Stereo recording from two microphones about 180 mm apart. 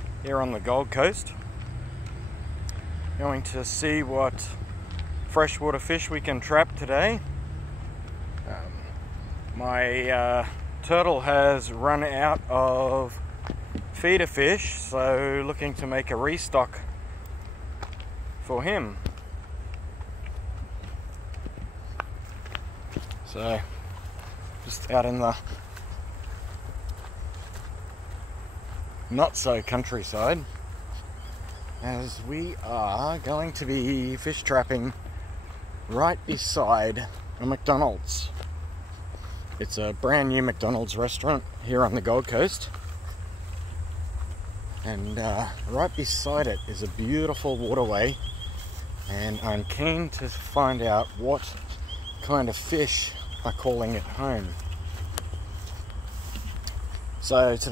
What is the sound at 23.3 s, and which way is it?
Speech, 5° right (ahead or behind).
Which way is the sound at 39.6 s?
25° right (ahead or behind).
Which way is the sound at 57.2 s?
20° right (ahead or behind).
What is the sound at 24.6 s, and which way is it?
Speech, 15° right (ahead or behind).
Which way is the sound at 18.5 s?
5° right (ahead or behind).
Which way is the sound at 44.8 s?
25° right (ahead or behind).